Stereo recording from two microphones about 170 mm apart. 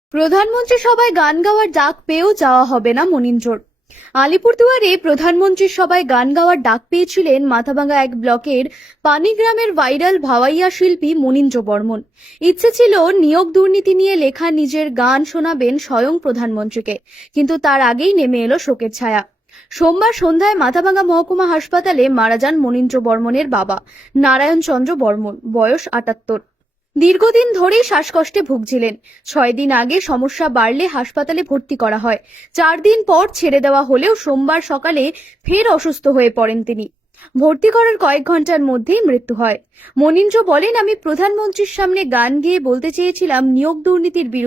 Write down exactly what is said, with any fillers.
প্রধানমন্ত্রী সভায় গান গাওয়ার ডাক পেয়েও যাওয়া হবে না মনিন্দ্রর। আলিপুরদুয়ারে প্রধানমন্ত্রীর সভায় গান গাওয়ার ডাক পেয়েছিলেন মাথাভাঙ্গা এক ব্লকের পানিগ্রামের ভাইরাল ভাওয়াইয়া শিল্পী মনিন্দ্র বর্মন। ইচ্ছে ছিল নিয়োগ দুর্নীতি নিয়ে লেখা নিজের গান শোনাবেন স্বয়ং প্রধানমন্ত্রীকে, কিন্তু তার আগেই নেমে এলো শোকের ছায়া। সোমবার সন্ধ্যায় মাথাভাঙ্গা মহকুমা হাসপাতালে মারা যান মনিন্দ্র বর্মনের বাবা নারায়ণ চন্দ্র বর্মন, বয়স আটাত্তর। দীর্ঘদিন ধরেই শ্বাসকষ্টে ভুগছিলেন। ছয় দিন আগে সমস্যা বাড়লে হাসপাতালে ভর্তি করা হয়। চার দিন পর ছেড়ে দেওয়া হলেও সোমবার সকালে ফের অসুস্থ হয়ে পড়েন তিনি। ভর্তি করার কয়েক ঘন্টার মধ্যেই মৃত্যু হয়। মনিন্দ্র বলেন, আমি প্রধানমন্ত্রীর সামনে গান গেয়ে বলতে চেয়েছিলাম নিয়োগ দুর্নীতির বিরুদ্ধে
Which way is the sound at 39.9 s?
Centre (ahead or behind).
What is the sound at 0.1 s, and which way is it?
Speech, centre (ahead or behind).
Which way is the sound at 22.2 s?
Centre (ahead or behind).